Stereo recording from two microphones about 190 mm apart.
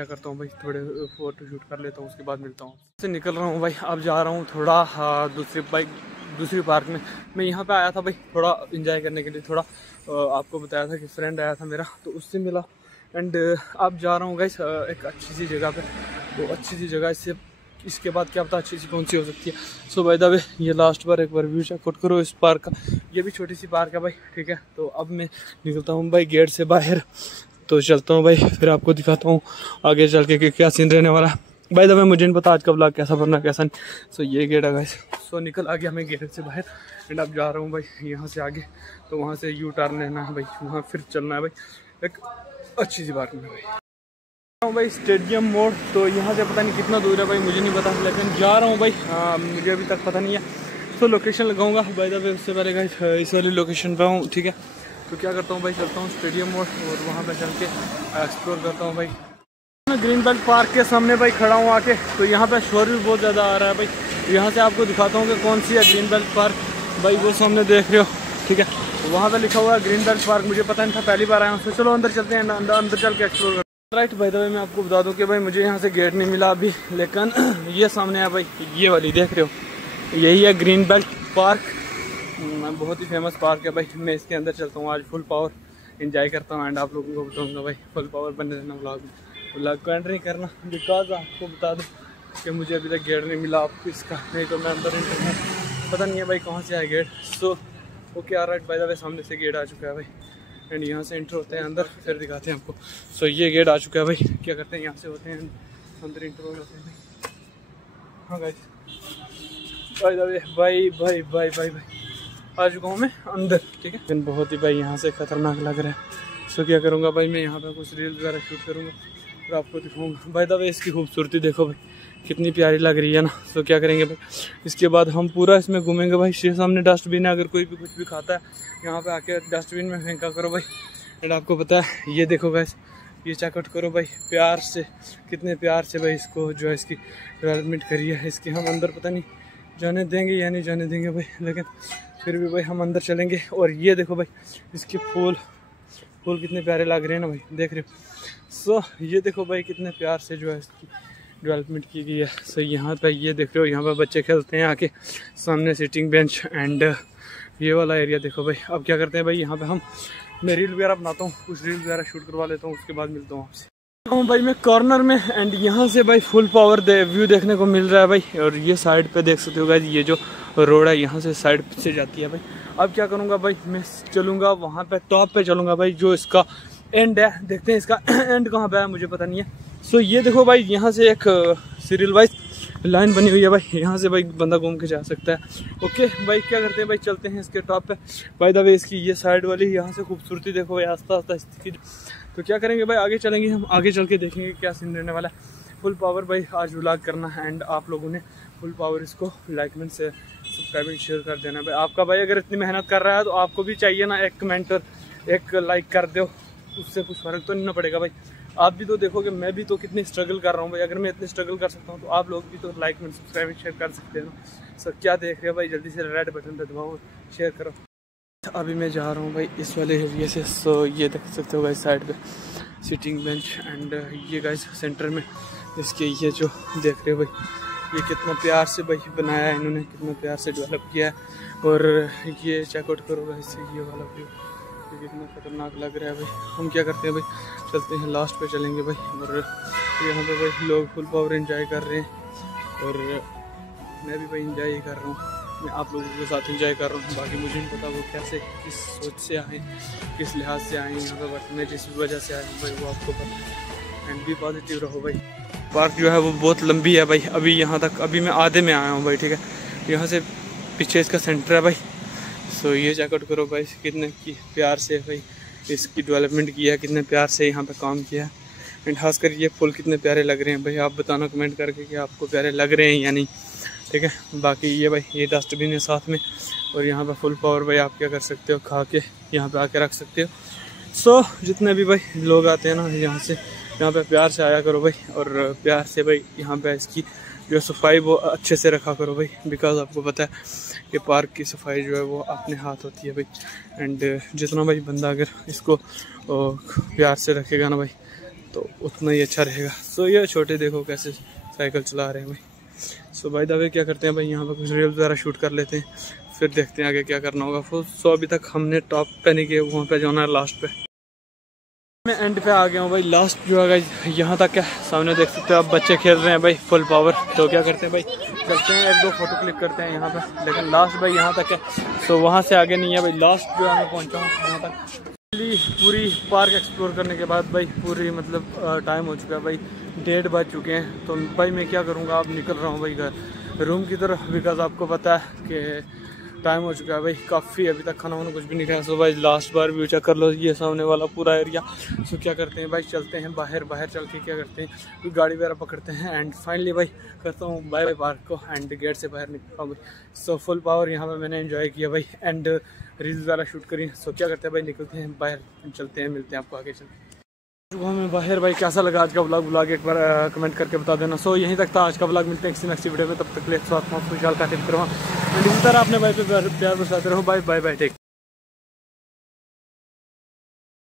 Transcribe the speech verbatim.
क्या करता हूँ भाई, थोड़े फोटो शूट कर लेता हूँ, उसके बाद मिलता हूँ। से निकल रहा हूँ भाई, अब जा रहा हूँ थोड़ा हाँ, दूसरी बाइक दूसरी पार्क में। मैं यहाँ पे आया था भाई थोड़ा एंजॉय करने के लिए, थोड़ा आपको बताया था कि फ्रेंड आया था मेरा तो उससे मिला। एंड अब जा रहा हूँ गाइस एक अच्छी सी जगह पे, तो अच्छी सी जगह इससे इसके बाद क्या पता अच्छी सी कौन सी हो सकती है। सो बाय द वे ये लास्ट बार एक बार व्यू चेकआउट करो इस पार्क का, ये भी छोटी सी पार्क है भाई, ठीक है। तो अब मैं निकलता हूँ भाई गेट से बाहर, तो चलता हूँ भाई, फिर आपको दिखाता हूँ आगे चल के क्या सीन रहने वाला। बाय द वे मुझे नहीं पता आज का व्लॉग कैसा बनना कैसा नहीं। सो ये गेट है गाइस, सो निकल आ गया मैं गेट से बाहर एंड अब जा रहा हूँ भाई यहाँ से आगे, तो वहाँ से यू टर्न लेना है भाई, वहाँ फिर चलना है भाई एक अच्छी सी पार्क में भाई। भाई स्टेडियम मोड़, तो यहाँ से पता नहीं कितना दूर है भाई, मुझे नहीं पता, लेकिन जा रहा हूँ भाई, हाँ मुझे अभी तक पता नहीं है। तो लोकेशन लगाऊंगा बाय द वे, उससे पहले गाइस इस वाली लोकेशन पे हूँ, ठीक है। तो क्या करता हूँ भाई, चलता हूँ स्टेडियम मोड़ और वहाँ पे चल के एक्सप्लोर करता हूँ भाई। मैं ग्रीन बेल्ट पार्क के सामने भाई खड़ा हूँ आके, तो यहाँ पे शोर भी बहुत ज़्यादा आ रहा है भाई। तो यहाँ से आपको दिखाता हूँ कि कौन सी है ग्रीन बेल्ट पार्क भाई, वो सामने देख रहे हो, ठीक है। तो वहाँ पे लिखा हुआ है ग्रीन बेल्ट पार्क, मुझे पता नहीं था, पहली बार आया हूँ। तो चलो अंदर चलते हैं, अंदर अंदर चल के एक्सप्लोर करते हैं। राइट बाय द वे मैं आपको बता दूं कि भाई मुझे यहाँ से गेट नहीं मिला अभी, लेकिन ये सामने है भाई, ये वाली देख रहे हो, यही है ग्रीन बेल्ट पार्क, बहुत ही फेमस पार्क है भाई। मैं इसके अंदर चलता हूँ आज, फुल पावर एंजॉय करता हूँ एंड आप लोगों को बताऊँगा भाई, फुल पावर बने रहना व्लॉग में, व्लॉग को एंड नहीं करना, बिकॉज आपको बता दूँ कि मुझे अभी तक गेट नहीं मिला आपको इसका, नहीं तो मैं अंदर इंटर पता नहीं है भाई कहाँ से है gate. So okay uh right by the way सामने से गेट आ चुका है भाई एंड यहाँ से एंटर होते हैं अंदर, फिर दिखाते हैं आपको। सो so, ये गेट आ चुका है भाई, क्या करते हैं यहाँ से होते हैं अंदर एंटर हो जाते हैं भाई। हाँ गाइस बाय द वे भाई भाई भाई भाई भाई आ चुका हूँ मैं अंदर, ठीक है। लेकिन बहुत ही भाई यहाँ से खतरनाक लग रहा है। सो so, क्या करूँगा भाई, मैं यहाँ पे कुछ रील वगैरह शूट करूँगा और आपको दिखाऊँगा। बाय द वे इसकी खूबसूरती देखो भाई, कितनी प्यारी लग रही है ना। सो so, क्या करेंगे भाई, इसके बाद हम पूरा इसमें घूमेंगे भाई। इसके सामने डस्टबिन है, अगर कोई भी कुछ भी खाता है यहाँ पे आके डस्टबिन में फेंका करो भाई। एंड आपको पता है ये देखो गाइस, ये चेकआउट करो भाई, प्यार से कितने प्यार से भाई इसको जो है इसकी डेवलपमेंट करी है। इसके हम अंदर पता नहीं जाने देंगे या नहीं जाने देंगे भाई, लेकिन फिर भी भाई हम अंदर चलेंगे। और ये देखो भाई इसके फूल फूल कितने प्यारे लग रहे हैं ना भाई, देख रहे हो। सो so, ये देखो भाई कितने प्यार से जो है इसकी डेवलपमेंट की गई है। सो so, यहाँ पे ये देख रहे हो, यहाँ पे बच्चे खेलते हैं आके, सामने सिटिंग बेंच एंड ये वाला एरिया देखो भाई। अब क्या करते हैं भाई, यहाँ पे हम मैं रील वगैरह बनाता हूँ, कुछ रील वगैरह शूट करवा लेता हूँ, उसके बाद मिलता हूँ आपसे। हूँ भाई मैं कॉर्नर में एंड यहाँ से भाई फुल पावर दे व्यू देखने को मिल रहा है भाई। और ये साइड पे देख सकते हो गाइस, ये जो रोड है यहाँ से साइड से जाती है भाई। अब क्या करूँगा भाई, मैं चलूँगा वहाँ पे टॉप पे चलूँगा भाई, जो इसका एंड है, देखते हैं इसका एंड कहाँ पे है मुझे पता नहीं है। सो so, ये देखो भाई यहाँ से एक सीरियल वाइज लाइन बनी हुई है भाई, यहाँ से भाई बंदा घूम के जा सकता है। ओके भाई क्या करते हैं भाई, चलते हैं इसके टॉप पे। बाय द वे इसकी ये साइड वाली यहाँ से खूबसूरती देखो भाई, आस्ता आस्ता इसकी तो क्या करेंगे भाई, आगे चलेंगे हम, आगे चल के देखेंगे क्या सीन रहने वाला है। फुल पावर भाई आज व्लॉग करना है एंड आप लोगों ने फुल पावर इसको लाइक में से सब्सक्राइब शेयर कर देना भाई। आपका भाई अगर इतनी मेहनत कर रहा है तो आपको भी चाहिए ना एक कमेंट और एक लाइक कर दो, उससे कुछ फ़र्क तो नहीं ना पड़ेगा भाई। आप भी तो देखोगे, मैं भी तो कितनी स्ट्रगल कर रहा हूँ भाई। अगर मैं इतनी स्ट्रगल कर सकता हूँ तो आप लोग भी तो लाइक में सब्सक्राइब शेयर कर सकते हैं ना। सर क्या देख रहे हो भाई, जल्दी से रेड बटन पे दबाओ, शेयर करो। अभी मैं जा रहा हूँ भाई इस वाले एरिया से। सो ये देख सकते हो गाइस साइड पे सिटिंग बेंच एंड ये गाइस सेंटर में इसके ये जो देख रहे हो भाई, ये कितना प्यार से भाई बनाया है इन्होंने, कितना प्यार से डेवलप किया है। और ये चेकआउट करो गाइस ये वाला व्यू, ये कितना खतरनाक लग रहा है भाई। हम क्या करते हैं भाई, चलते हैं लास्ट पे चलेंगे भाई। और यहाँ पे भाई लोग फुल पावर एंजॉय कर रहे हैं और मैं भी भाई एंजॉय कर रहा हूँ। मैं आप लोगों के साथ एंजॉय कर रहा हूँ। बाकी मुझे नहीं पता वो कैसे, किस सोच से आए, किस लिहाज से आए यहाँ पर, बट मैं जिस वजह से आया हूँ भाई वो आपको पता। एंड भी पॉजिटिव रहो भाई। पार्क जो है वो बहुत लंबी है भाई, अभी यहाँ तक अभी मैं आधे में आया हूँ भाई, ठीक है। यहाँ से पीछे इसका सेंटर है भाई। सो ये चेकआउट करो भाई, कितने की प्यार से भाई इसकी डेवलपमेंट किया है, कितने प्यार से यहाँ पे काम किया है। एंड खासकर ये फूल कितने प्यारे लग रहे हैं भाई। आप बताना कमेंट करके कि आपको प्यारे लग रहे हैं या नहीं, ठीक है। बाकी ये भाई ये डस्टबिन है साथ में, और यहाँ पे फुल पावर भाई आप क्या कर सकते हो, खा के यहाँ पे आके रख सकते हो। सो जितने भी भाई लोग आते हैं ना यहाँ से, यहाँ पे प्यार से आया करो भाई, और प्यार से भाई यहाँ पे इसकी जो सफाई वो अच्छे से रखा करो भाई। बिकॉज आपको पता है कि पार्क की सफाई जो है वो अपने हाथ होती है भाई। एंड जितना भाई बंदा अगर इसको प्यार से रखेगा ना भाई तो उतना ही अच्छा रहेगा। सो ये छोटे देखो कैसे साइकिल चला रहे हैं भाई। सो बाय द वे क्या करते हैं भाई, यहाँ पर कुछ रील्स वगैरह शूट कर लेते हैं, फिर देखते हैं आगे क्या करना होगा। सो अभी तक हमने टॉप पे नहीं किए, वहाँ पे जाना है लास्ट पे। मैं एंड पे आ गया हूँ भाई, लास्ट जो है यहाँ तक है। सामने देख सकते हो आप बच्चे खेल रहे हैं भाई फुल पावर। तो क्या करते हैं भाई, चलते हैं एक दो फोटो क्लिक करते हैं यहाँ पे, लेकिन लास्ट भाई यहाँ तक है। सो वहाँ से आगे नहीं है भाई, लास्ट जो है मैं पहुँचा हूँ यहाँ तक। पूरी पार्क एक्सप्लोर करने के बाद भाई पूरी मतलब टाइम हो चुका है भाई, डेढ़ बज चुके हैं। तो भाई मैं क्या करूँगा, अब निकल रहा हूँ भाई घर रूम की तरफ। बिकॉज आपको पता है कि टाइम हो चुका है भाई काफ़ी, अभी तक खाना वाना कुछ भी नहीं खाया। सो भाई लास्ट बार व्यू चेक कर लो, ये सामने वाला पूरा एरिया। सो क्या करते हैं भाई, चलते हैं बाहर। बाहर चल के क्या करते हैं, कोई गाड़ी वगैरह पकड़ते हैं एंड फाइनली भाई करता हूँ बाय बाय पार्क को एंड गेट से बाहर निकलता हूँ भाई। सो फुल पावर यहाँ पर मैंने एंजॉय किया भाई एंड रील्स वगैरह शूट करी। सो क्या करते हैं भाई, निकलते हैं बाहर, चलते हैं, मिलते हैं आपको आगे चलते हमें बाहर। भाई कैसा लगा आज का व्लॉग, व्लॉग एक बार कमेंट करके बता देना। सो यहीं तक था आज का व्लॉग, मिलते हैं किसी नेक्स्ट वीडियो में। तब तक ले स्वास्थ्य खुशहाल का टिप करो एंड इसी तरह अपने भाई पे प्यार बरसाते रहो। Bye bye bye, take.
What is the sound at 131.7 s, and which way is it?
Speech, 20° left (ahead or behind).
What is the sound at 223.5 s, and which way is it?
Speech, 5° left (ahead or behind).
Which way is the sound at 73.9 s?
25° left (ahead or behind).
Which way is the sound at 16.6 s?
10° left (ahead or behind).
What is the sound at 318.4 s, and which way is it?
Speech, 25° right (ahead or behind).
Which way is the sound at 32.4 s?
15° right (ahead or behind).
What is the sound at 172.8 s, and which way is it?
Speech, 10° left (ahead or behind).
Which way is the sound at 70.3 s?
5° left (ahead or behind).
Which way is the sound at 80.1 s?
15° right (ahead or behind).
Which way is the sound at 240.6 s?
5° left (ahead or behind).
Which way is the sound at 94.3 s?
25° left (ahead or behind).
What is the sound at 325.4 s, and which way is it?
Speech, 15° left (ahead or behind).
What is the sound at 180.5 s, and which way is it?
A man's voice, centre (ahead or behind).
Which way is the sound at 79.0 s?
30° right (ahead or behind).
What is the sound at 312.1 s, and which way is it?
Speech, 20° left (ahead or behind).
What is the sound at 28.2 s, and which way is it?
Speech, 25° right (ahead or behind).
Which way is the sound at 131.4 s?
55° left (ahead or behind).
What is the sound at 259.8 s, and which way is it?
Speech, 5° right (ahead or behind).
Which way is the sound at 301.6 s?
10° right (ahead or behind).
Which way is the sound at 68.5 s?
15° left (ahead or behind).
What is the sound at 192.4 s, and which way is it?
Speech, centre (ahead or behind).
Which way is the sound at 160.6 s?
10° left (ahead or behind).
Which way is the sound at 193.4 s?
55° left (ahead or behind).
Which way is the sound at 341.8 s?
35° left (ahead or behind).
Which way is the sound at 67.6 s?
Centre (ahead or behind).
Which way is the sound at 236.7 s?
5° left (ahead or behind).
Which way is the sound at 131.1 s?
40° left (ahead or behind).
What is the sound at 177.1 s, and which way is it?
Speech, 10° left (ahead or behind).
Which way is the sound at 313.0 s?
40° left (ahead or behind).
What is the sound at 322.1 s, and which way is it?
Speech, 10° left (ahead or behind).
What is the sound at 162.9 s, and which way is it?
Speech, 15° left (ahead or behind).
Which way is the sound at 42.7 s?
10° left (ahead or behind).